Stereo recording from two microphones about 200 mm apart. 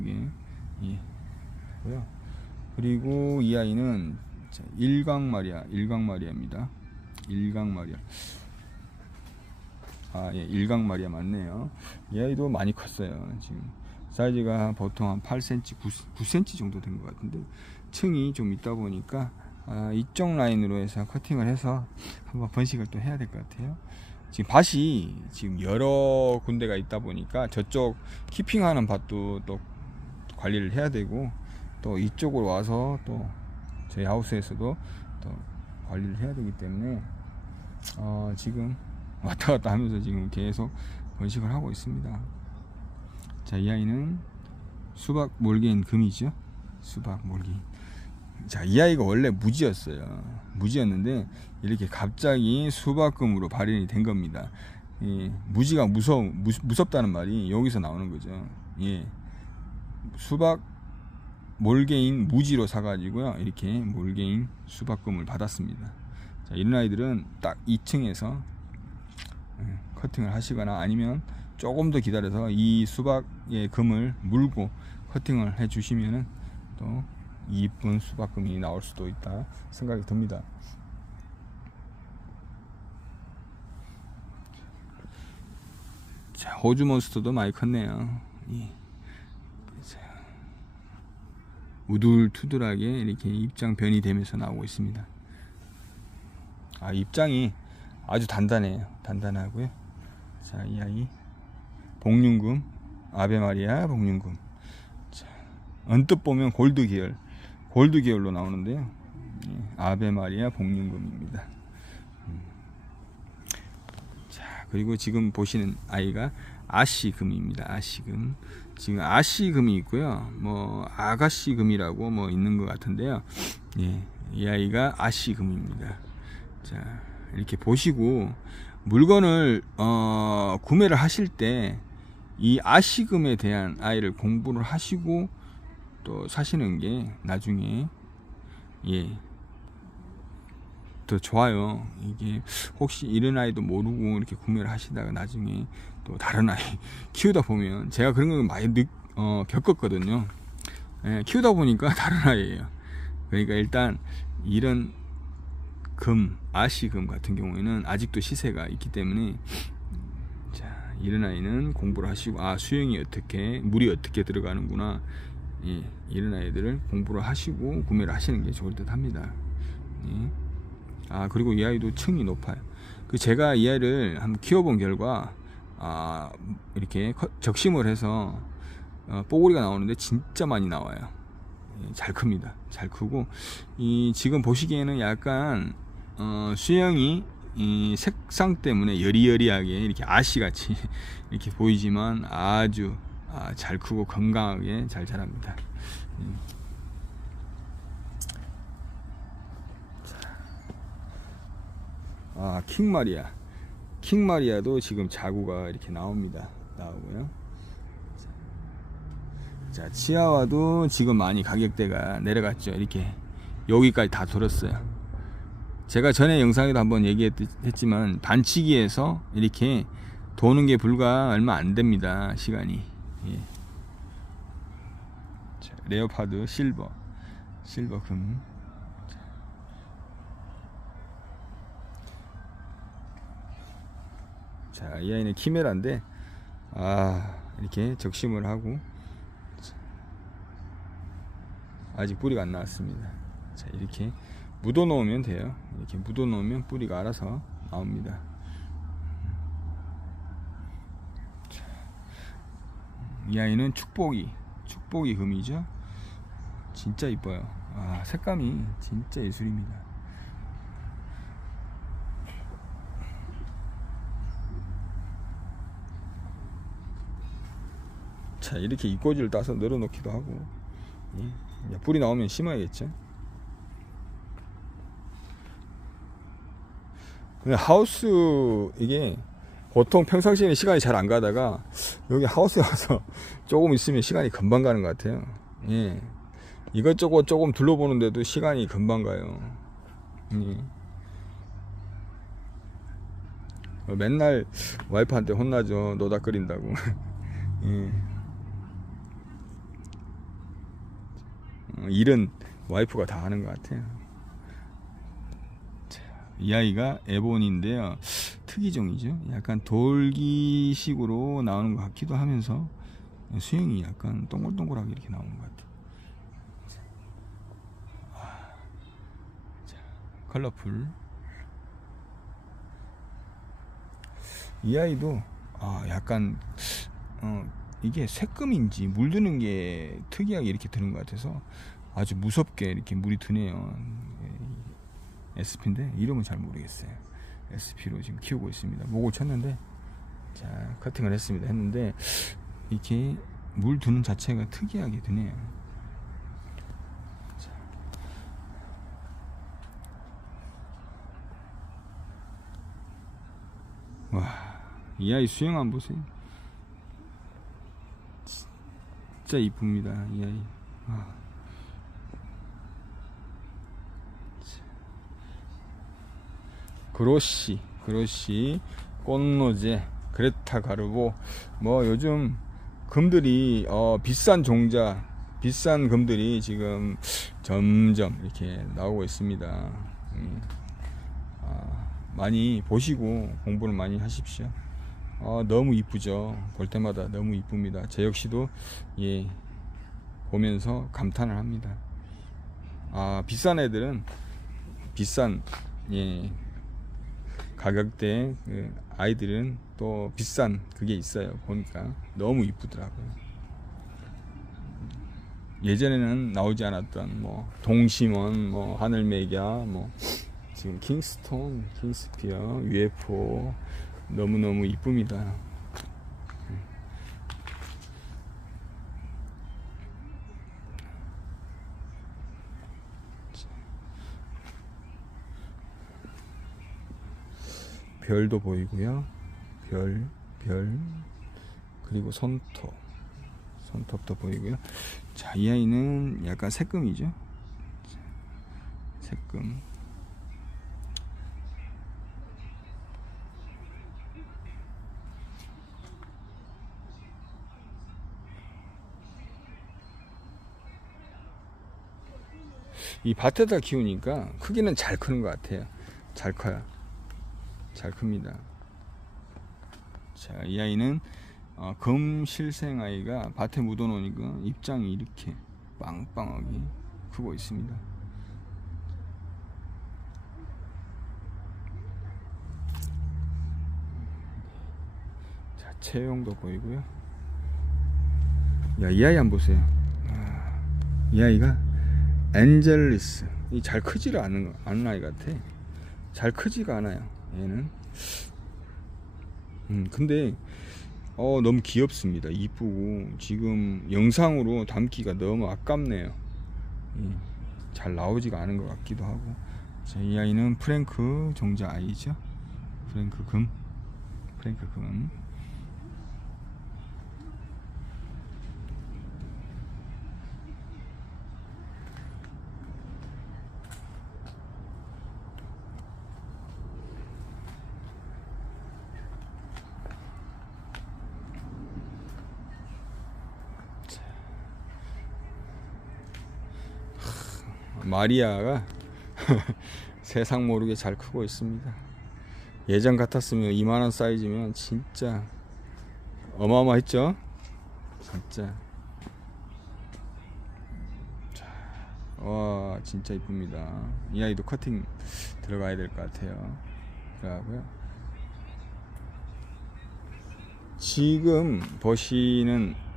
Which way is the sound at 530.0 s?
Centre (ahead or behind).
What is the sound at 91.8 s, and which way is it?
A man's voice, centre (ahead or behind).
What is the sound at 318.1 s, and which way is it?
Gasp, 5° right (ahead or behind).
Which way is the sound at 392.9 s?
5° right (ahead or behind).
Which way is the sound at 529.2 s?
5° right (ahead or behind).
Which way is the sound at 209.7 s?
15° right (ahead or behind).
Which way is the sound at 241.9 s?
Centre (ahead or behind).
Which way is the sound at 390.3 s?
5° left (ahead or behind).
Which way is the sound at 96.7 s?
5° left (ahead or behind).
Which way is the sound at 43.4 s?
5° right (ahead or behind).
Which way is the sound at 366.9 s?
5° right (ahead or behind).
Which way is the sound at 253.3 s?
10° left (ahead or behind).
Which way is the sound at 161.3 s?
5° right (ahead or behind).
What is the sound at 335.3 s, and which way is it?
Speech, 5° right (ahead or behind).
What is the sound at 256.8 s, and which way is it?
Speech, centre (ahead or behind).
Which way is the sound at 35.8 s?
10° right (ahead or behind).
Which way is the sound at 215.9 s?
Centre (ahead or behind).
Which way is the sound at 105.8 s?
Centre (ahead or behind).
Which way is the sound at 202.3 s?
15° right (ahead or behind).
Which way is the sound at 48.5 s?
Centre (ahead or behind).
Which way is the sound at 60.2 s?
Centre (ahead or behind).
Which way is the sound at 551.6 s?
Centre (ahead or behind).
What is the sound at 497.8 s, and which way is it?
Speech, 5° right (ahead or behind).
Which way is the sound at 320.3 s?
5° right (ahead or behind).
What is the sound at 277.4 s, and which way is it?
Speech, centre (ahead or behind).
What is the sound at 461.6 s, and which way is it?
Speech, centre (ahead or behind).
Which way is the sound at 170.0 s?
Centre (ahead or behind).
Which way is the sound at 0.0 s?
5° right (ahead or behind).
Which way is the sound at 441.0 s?
10° left (ahead or behind).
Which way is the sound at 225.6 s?
Centre (ahead or behind).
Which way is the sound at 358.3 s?
15° right (ahead or behind).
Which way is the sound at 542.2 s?
5° right (ahead or behind).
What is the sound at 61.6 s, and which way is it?
Speech, centre (ahead or behind).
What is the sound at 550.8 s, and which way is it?
Speech, 20° left (ahead or behind).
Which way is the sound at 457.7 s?
5° right (ahead or behind).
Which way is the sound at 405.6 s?
5° right (ahead or behind).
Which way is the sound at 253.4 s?
10° left (ahead or behind).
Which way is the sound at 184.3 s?
Centre (ahead or behind).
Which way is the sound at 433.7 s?
10° right (ahead or behind).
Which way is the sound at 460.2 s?
Centre (ahead or behind).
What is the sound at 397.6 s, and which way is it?
Speech, centre (ahead or behind).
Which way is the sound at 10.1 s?
15° right (ahead or behind).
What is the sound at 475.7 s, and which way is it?
Speech, 10° right (ahead or behind).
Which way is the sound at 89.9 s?
Centre (ahead or behind).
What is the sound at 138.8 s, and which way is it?
Speech, 5° right (ahead or behind).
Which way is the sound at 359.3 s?
10° right (ahead or behind).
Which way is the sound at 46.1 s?
5° right (ahead or behind).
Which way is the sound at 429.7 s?
15° right (ahead or behind).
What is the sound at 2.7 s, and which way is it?
Speech, 10° right (ahead or behind).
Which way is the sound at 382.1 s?
Centre (ahead or behind).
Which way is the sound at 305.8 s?
Centre (ahead or behind).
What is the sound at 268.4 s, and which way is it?
Speech, centre (ahead or behind).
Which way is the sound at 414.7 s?
5° right (ahead or behind).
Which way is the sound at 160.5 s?
5° right (ahead or behind).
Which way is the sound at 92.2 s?
Centre (ahead or behind).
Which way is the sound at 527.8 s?
Centre (ahead or behind).